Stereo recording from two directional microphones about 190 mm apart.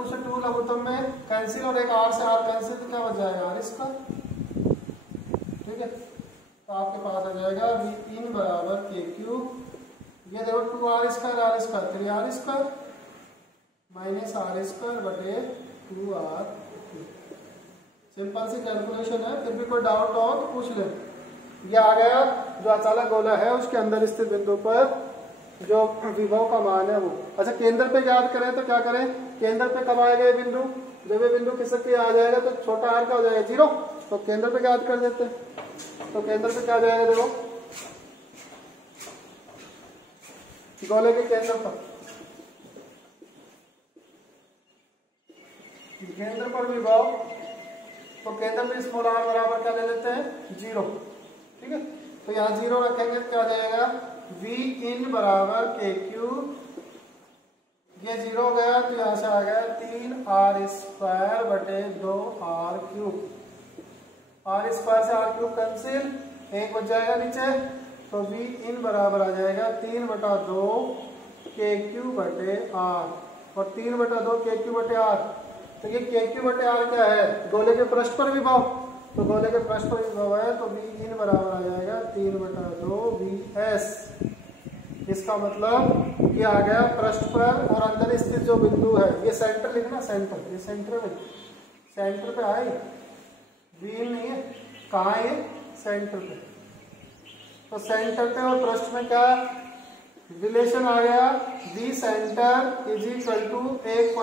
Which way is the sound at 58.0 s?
25° left (ahead or behind).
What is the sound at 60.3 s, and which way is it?
A man's voice, 10° left (ahead or behind).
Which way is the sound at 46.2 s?
10° left (ahead or behind).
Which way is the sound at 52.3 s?
25° left (ahead or behind).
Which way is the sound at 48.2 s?
10° left (ahead or behind).